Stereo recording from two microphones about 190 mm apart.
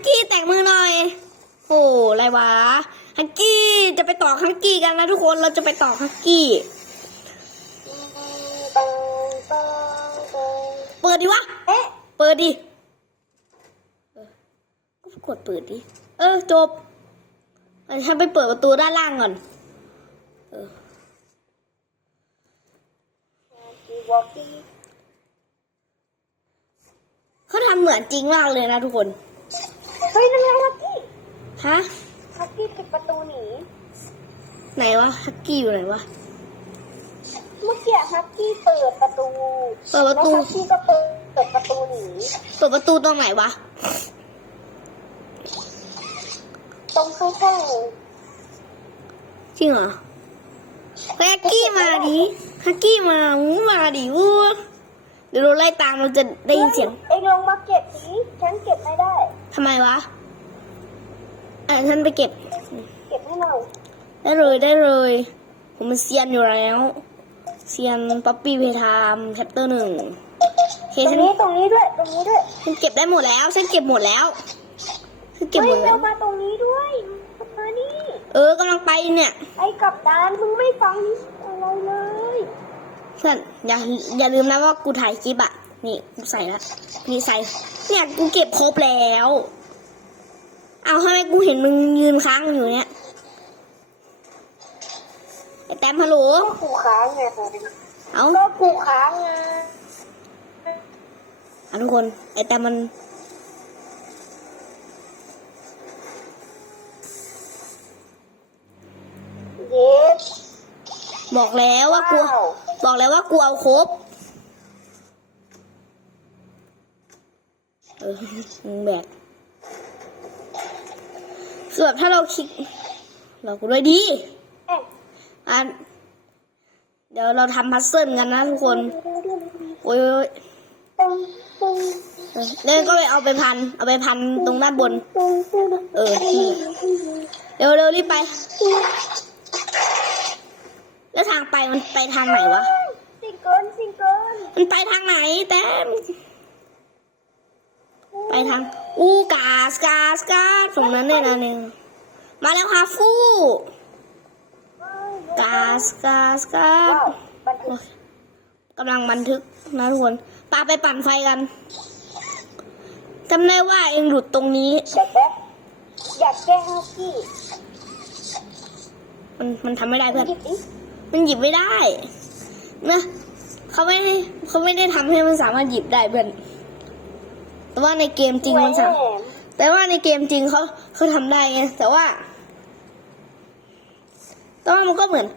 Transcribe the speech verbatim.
กี้แตะมือหน่อยโอ้อะไรวะฮักกี้จะไปต่อฮักกี้กันนะทุกคนเราจะไปต่อฮักกี้เปิดดิวะเปิดดิกดเปิดดิเออจบฉันไปเปิดประตูด้านล่างก่อนเออเขาทำเหมือนจริงมากเลยนะทุกคนเฮ้ยนั่นไงฮักกี้ฮะฮักกี้ปิดประตูหนีไหนวะฮักกี้อยู่ไหนวะเมื่อกี้ฮักกี้เปิดประตูเปิดประตูฮักกี้ก็เปิดเปิดประตูหนีเปิดประตูตรงไหนวะตรงข้างๆจริงเหรอฮักกี้มาดิฮักกี้มาอู้มาดิอู้เดี๋ยวเราไล่ตามเราจะได้ยินเสียงไอ้ลงมาเก็บสิฉันเก็บไม่ได้ทำไมวะอ่ะฉันไปเก็บเก็บให้เราได้เลยได้เลยผมเป็นเซียนอยู่แล้วเซียนป๊อปปี้เพทามแชปเตอร์หนึ่งตรงนี้ตรงนี้ด้วยตรงนี้ด้วยฉันเก็บได้หมดแล้วฉันเก็บหมดแล้วฉันเก็บหมดแล้วมาตรงนี้ด้วยมานี่เออกำลังไปเนี่ยไอ้กัปตันมึงไม่ฟังอะไรเลยเพื่อนอย่าอย่าลืมนะว่ากูถ่ายคลิปอ่ะนี่กูใส่ละนี่ใส่เนี่ยกูเก็บครบแล้วเอาทำไมกูเห็นมึงยืนค้างอยู่เนี่ยไอ้แต้มฮัลโหลก็กูค้างไงเอาก็กูค้างไงอ่ะทุกคนไอ้แต้มมันเย็ดบอกแล้วว่ากูบอกแล้วว่ากูเอาครบเออแบบส่วนถ้าเราคลิกเรากูด้วยดีอ่ะเดี๋ยวเราทำพัซเซิลกันนะทุกคนโอ้ยเดี๋ยวก็ไปเอาไปพันเอาไปพันตรงด้านบนเออเร็วเร็วรีบไปแล้วทางไปมันไปทางไหนวะสิงเกินสิงเกินมันไปทางไหนแต้มไปทางอูกาสกาสกาตรงนั้นเนี่ยนะเนี่ยมาแล้วฮาฟูกาสกาสกากำลังบันทึกนะทุกคนปาไปปั่นไฟกันจำได้ว่าเองหลุดตรงนี้อยากแก้ฮักกี้มันมันทำไม่ได้เพื่อนมันหยิบไม่ได้นะเขาไม่ได้เขาไม่ได้ทำให้มันสามารถหยิบได้เพื่อนแต่ว่าในเกมจริงมันสามารถแต่ว่าในเกมจริงเขาเขาทำได้ไงแต่ว่าแต่ว่ามันก็เหมือน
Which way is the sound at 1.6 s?
40° right (ahead or behind).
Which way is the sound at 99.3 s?
40° left (ahead or behind).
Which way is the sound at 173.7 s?
30° right (ahead or behind).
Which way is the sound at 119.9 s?
20° left (ahead or behind).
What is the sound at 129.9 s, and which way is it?
Speech, 25° right (ahead or behind).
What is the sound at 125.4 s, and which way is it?
A woman's voice, 25° right (ahead or behind).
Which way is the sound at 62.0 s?
35° right (ahead or behind).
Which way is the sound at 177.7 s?
30° right (ahead or behind).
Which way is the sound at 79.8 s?
30° left (ahead or behind).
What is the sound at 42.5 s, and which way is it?
Speech, 35° right (ahead or behind).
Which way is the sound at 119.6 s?
35° left (ahead or behind).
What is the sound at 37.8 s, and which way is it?
Speech, 35° left (ahead or behind).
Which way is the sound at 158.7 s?
30° right (ahead or behind).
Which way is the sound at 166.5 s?
20° left (ahead or behind).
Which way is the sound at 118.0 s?
35° right (ahead or behind).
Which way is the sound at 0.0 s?
40° right (ahead or behind).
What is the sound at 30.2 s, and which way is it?
Speech, 35° left (ahead or behind).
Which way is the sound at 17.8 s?
30° right (ahead or behind).